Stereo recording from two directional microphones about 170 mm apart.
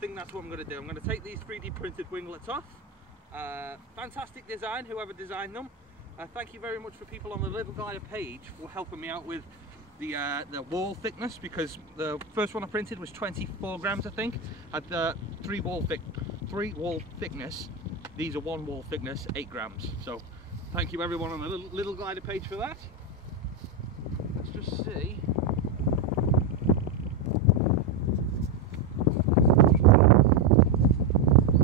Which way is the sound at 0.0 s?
10° right (ahead or behind).